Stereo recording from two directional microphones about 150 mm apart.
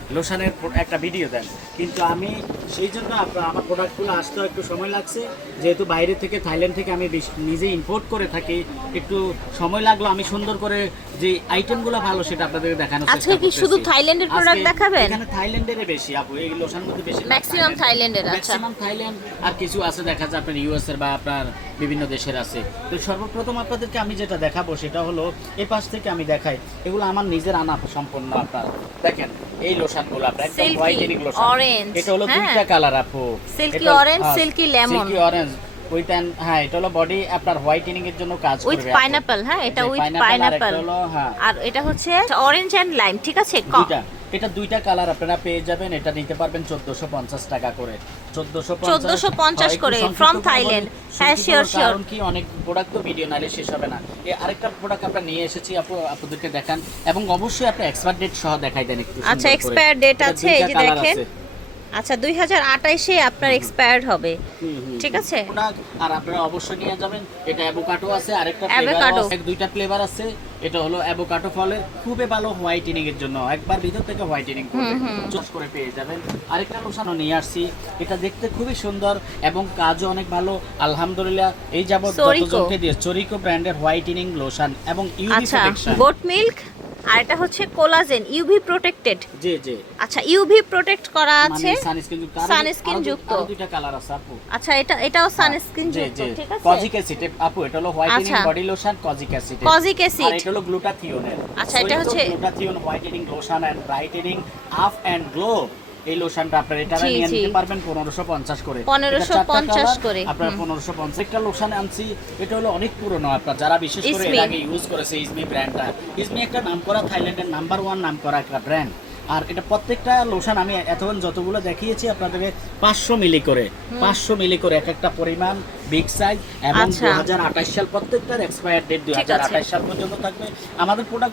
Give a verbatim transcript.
লোশনের একটা ভিডিও দেন, কিন্তু আমি সেই জন্য আপনার আমার প্রোডাক্টগুলো আসতেও একটু সময় লাগছে, যেহেতু বাইরে থেকে থাইল্যান্ড থেকে আমি নিজে ইম্পোর্ট করে থাকি, একটু সময় লাগলো। আমি সুন্দর করে যে আইটেমগুলো ভালো সেটা আপনাদের দেখানোর চেষ্টা করতেছি। আজকে কি শুধু থাইল্যান্ডের প্রোডাক্ট দেখাবেন? এখানে থাইল্যান্ডের বেশি আপু, এই লোশন মধ্যে বেশি ম্যাক্সিমাম থাইল্যান্ডের। আচ্ছা, ম্যাক্সিমাম থাইল্যান্ড, আর কিছু আছে দেখা যায় আপনার ইউএস এর বা আপনার বিভিন্ন দেশের আছে। তো সর্বপ্রথম আপনাদেরকে আমি যেটা দেখাবো সেটা হলো এই পাশ থেকে আমি দেখাই, এগুলো আমার নিজের আনা সম্পূর্ণ। আপনারা দেখেন এই লোশনগুলো আপনারা একদম হোয়াইটেনিং লোশন, এটা হলো দুইটা কালার আপু, silky orange, silky lemon, silky orange with and হ্যাঁ, এটা হলো বডি আপনার হোয়াইটেনিং এর জন্য কাজ করবে উইথ পাইনাপল। হ্যাঁ, এটা উইথ পাইনাপল আর এটা হচ্ছে অরেঞ্জ এন্ড লাইম। ঠিক আছে, দুইটা, এটা দুইটা কালার আপনারা পেয়ে যাবেন। এটা নিতে পারবেন চোদ্দশো পঞ্চাশ টাকা করে, চোদ্দশো পঞ্চাশ করে ফ্রম থাইল্যান্ড। হ্যাঁ, শিওর শিওর। কারণ কি অনেক প্রোডাক্ট তো ভিডিও নালে শেষ হবে না। এই আরেকটা প্রোডাক্ট আমরা নিয়ে এসেছি আপু, আপনাদেরকে দেখান, এবং অবশ্যই আপনি এক্সপায়ার ডেট সহ দেখাই দেন একটু। আচ্ছা, এক্সপায়ার ডেট আছে, এই যে দেখেন। আচ্ছা, দুই হাজার আঠাশ এ আপনার এক্সপায়ার্ড হবে। ঠিক আছে, আর আপনারা অবশ্যই নিয়ে যাবেন। এটা অ্যাভোকাডো আছে, আরেকটা ফ্লেভার আছে, দুইটা ফ্লেভার আছে। এটা হলো অ্যাভোকাডো ফলের, খুবই ভালো হোয়াইটেনিং এর জন্য, একবার ভিতর থেকে হোয়াইটেনিং করবে চুজ করে পেয়ে যাবেন। আরেকটা লোশনও নিয়ে আসছি, এটা দেখতে খুবই সুন্দর এবং কাজও অনেক ভালো আলহামদুলিল্লাহ। এই যাবত যতজনকে দিয়ে চরিকো ব্র্যান্ডের হোয়াইটেনিং লোশন এবং ইউভি প্রোটেকশন। গোট মিল্ক, আর এটা হচ্ছে কোলাজেন, ইউভি প্রোটেক্টেড। জি জি। আচ্ছা, ইউভি প্রোটেক্ট করা আছে, সানস্ক্রিন যুক্ত, সানস্ক্রিন যুক্ত। আর দুইটা কালার আছে আপু। আচ্ছা, এটা এটাও সানস্ক্রিন যুক্ত। ঠিক আছে, কজিক অ্যাসিড আপু, এটা হলো whitening body lotion kojic acid, kojic acid. আর এটা হলো গ্লুটাথিওনের। আচ্ছা, এটা হচ্ছে glutathione whitening lotion and brightening up and glow. এই লোশনটা আপনারা এটা নিয়ে নিতে পারবেন পনেরোশো পঞ্চাশ করে, পনেরোশো পঞ্চাশ করে আপনারা পনেরোশো পঞ্চাশ। একটা লোশন আনছি, এটা হলো অনেক পুরনো, আপনারা যারা বিশেষ করে এর আগে ইউজ করেছে ইজমি ব্র্যান্ডটা। ইজমি একটা নামকরা থাইল্যান্ডের নাম্বার ওয়ান নামকরা একটা ব্র্যান্ড। আর এটা প্রত্যেকটা লোশন আমি এতক্ষণ যতগুলো দেখিয়েছি আপনাদেরকে পাঁচশো মিলি করে, পাঁচশো মিলি করে এক একটা পরিমাণ, বিগ সাইজ, এবং দুই হাজার আঠাশ সাল প্রত্যেকটার এক্সপায়ার ডেট দুই হাজার আঠাশ সাল পর্যন্ত থাকবে। আমাদের প্রোডাক্ট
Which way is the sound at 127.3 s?
15° left (ahead or behind).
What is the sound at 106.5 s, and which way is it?
Speech, 5° left (ahead or behind).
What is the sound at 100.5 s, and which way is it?
Speech, 10° left (ahead or behind).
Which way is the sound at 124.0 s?
45° left (ahead or behind).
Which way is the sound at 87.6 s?
10° left (ahead or behind).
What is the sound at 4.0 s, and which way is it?
A woman's voice, 25° left (ahead or behind).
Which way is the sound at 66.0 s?
Centre (ahead or behind).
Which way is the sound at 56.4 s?
5° left (ahead or behind).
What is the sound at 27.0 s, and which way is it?
A woman's voice, 25° left (ahead or behind).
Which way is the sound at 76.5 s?
25° right (ahead or behind).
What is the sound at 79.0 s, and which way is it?
Speech, centre (ahead or behind).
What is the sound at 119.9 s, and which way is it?
Speech, 10° left (ahead or behind).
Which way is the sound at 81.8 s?
30° left (ahead or behind).